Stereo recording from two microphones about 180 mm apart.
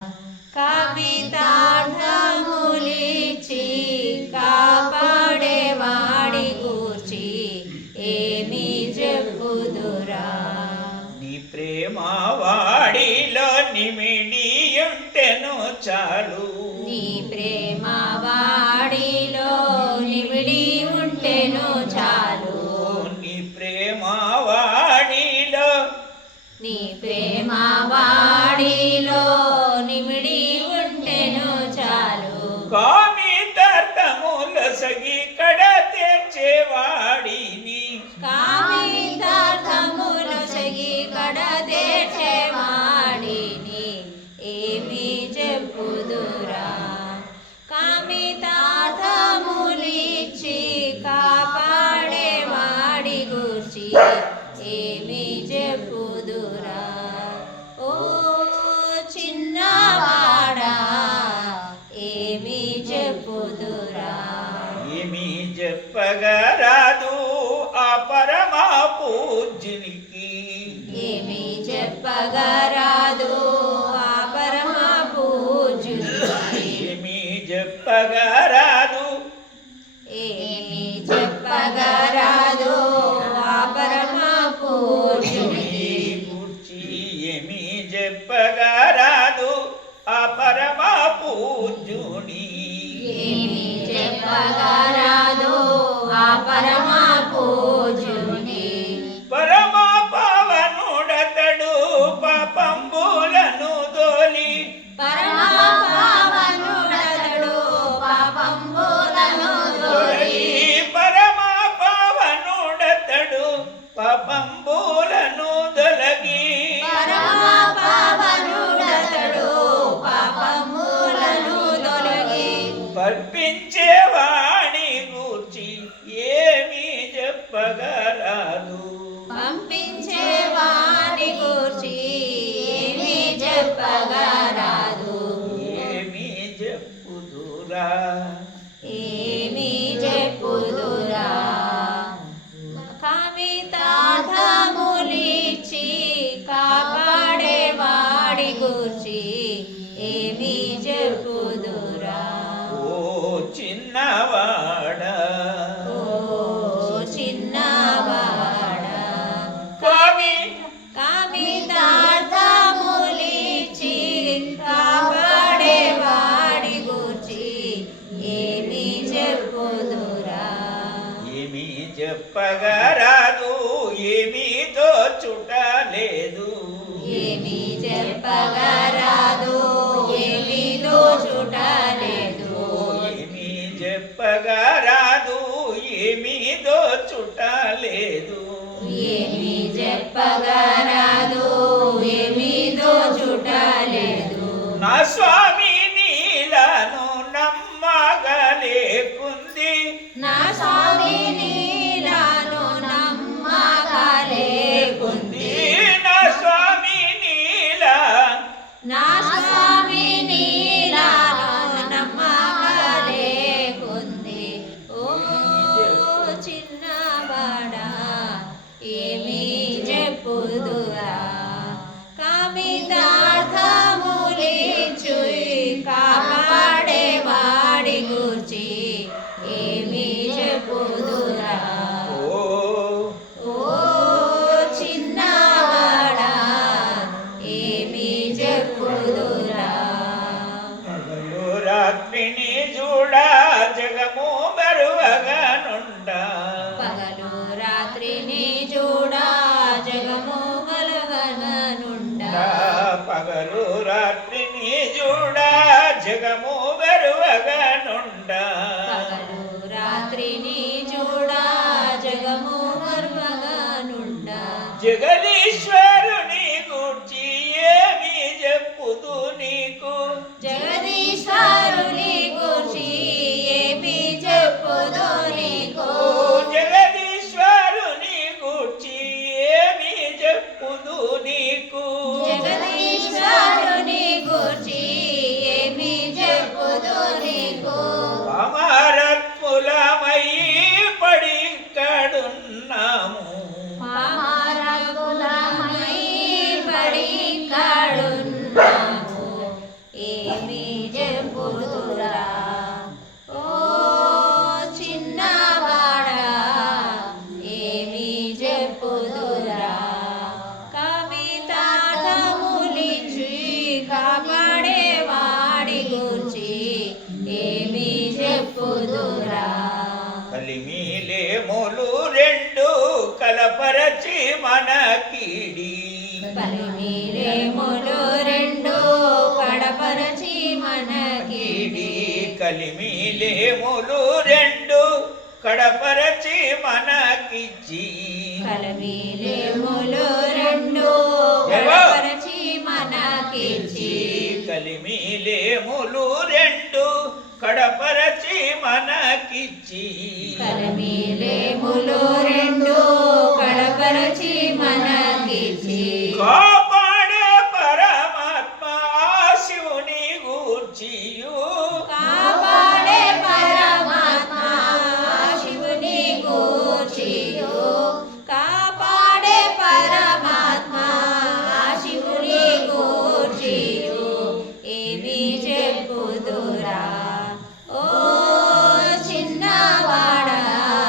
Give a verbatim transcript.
కవితార్థములిచి కాపాడేవాడి గూర్చి ఏమి చెప్పుదురా. నీ ప్రేమ వాడిలో నిమిడి ఉంటెను చాలు, నీ ప్రేమ వాడిలో నిమిడి ఉంటెను చాలు, నీ ప్రేమ వాడిలో నీ ప్రేమ వాడిలో నిమిడి ఉంటెను చాలు. కామితార్థముల సగి కడ తెచ్చేవాడిని, కామితార్థముల సగి కడ తెచ్చేవాడిని ఏమి చెప్పుదురా. కామితార్థములిచ్చి కాపాడేవాడి గూర్చి ఏమి చెప్పుదురా. ఓ చిన్నవాడా ఏమి చెప్పుదురా. ఏమి చెప్పగరాదు ఆ పరమ పూజ్యునికి, ఏమి చెప్పగరాదు ఆ పరమ పూజ్యునికి, ఏమి చెప్పగరాదు ఏమి చెప్పగరాదు ఆ పరమ పూజ్యునికి గూర్చి, ఏమి చెప్పగరాదు ఆ పరమ పూజ్యుని, ఏమి చెప్పగరాదు ఆ పరమ పూజ్యుని. పరమ పావనుడతడు పాపంబులను దోలి, పరమ పావనుడతడు పాపంబులను దోలి, పరమ పావనుడతడు పాపంబులను దొలగి, పరమ పావనుడతడు పాపంబులను దొలగి పంపించేవాణి గూర్చి ఏమి చెప్పగరాదు. పంపించేవాణి గూర్చి ఏమి చెప్పగరాదు. ఏమి చెప్పుదురా. ఏమి చెప్పుదురా. కామితార్థములిచ్చి కాపాడేవాడి గూర్చి ఏమి చెప్పుదురా. ఓ చిన్నవాడా, ఓ చిన్నవాడా, కామి కామితార్థములిచ్చి కాపాడేవాడి గూర్చి ఏమి చెప్పుదురా. ఏమి చెప్పగరాదు ఏమీ దోచుటలేదు, ఏమి చెప్పగరాదు ఏమీ దోచుటలేదు, ఏమి చెప్పగరాదు ఏమీ దోచుటలేదు, ఏమి చెప్పగరాదు ఏమీ దోచుటలేదు. నా స్వామి నీలను నమ్మగలేకుంది, నా స్వామి నీలను నమ్మగలేకుంది, నా స్వామి నీల నా స్వామి నీలాలో నమ్మకలే కొంది ఓ చిన్నవాడా ఏమి చెప్పుదురా కామితార్థములిచ్చు కాపాడే వాడి గురించి ఏమి చెప్పుదురా ఓ చిన్నవాడా ఏమి చెప్పుదురా పగలు రాత్రిని చూడ జగము బరువగా నుండ పగలు రాత్రిని చూడ జగము బరువగా నుండ పగలు రాత్రిని చూడ జగము బరువగా నుండ పగలు రాత్రిని చూడ జగము బరువగా నుండ జగదీశ్వరుని గూర్చి ఏమి చెప్పుదు నీకు జగదీశ్వరుని గూర్చి ఏమి చెప్పుదు నీకు జగదీశ్వరుని గూర్చి ఏమి చెప్పుదు నీకు జగదీశ్వరుని గూర్చి ఏమి చెప్పుదు నీకు పామరత్ములమై పడి కడున్నాము పామరత్ములమై పడి కడున్నాము ఏమి చెప్పుదురా ఓ చిన్నవాడా ఏమి చెప్పుదురా కామితార్థములిచ్చు కాపాడే వాడి గురించి ఏమి చెప్పుదురా కలిమిలేములు రెండు కలపరచి మన కీడి కలిమిలేములు రెండు కడపరచి మన కీడి కలిమిలేములు రెండు కడపరచి మనకిచ్చి కలిమిలేములు రెండు కడపరచి మనకిచ్చి కలిమిలేములు రెండు కడపరచి మనకిచ్చి కలిమిలేములు రెండు కడపరచి మనకిచ్చి కాపాడే పరమాత్మ శివుని గూర్చియు కాపాడే పరమాత్మ శివుని గూర్చియు కాపాడే పరమాత్మ శివుని గూర్చియు ఏమి చెప్పుదురా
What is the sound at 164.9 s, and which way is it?
Music, 50° left (ahead or behind).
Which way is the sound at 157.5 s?
45° left (ahead or behind).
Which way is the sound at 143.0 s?
45° left (ahead or behind).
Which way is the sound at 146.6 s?
50° left (ahead or behind).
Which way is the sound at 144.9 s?
45° left (ahead or behind).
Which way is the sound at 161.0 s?
45° left (ahead or behind).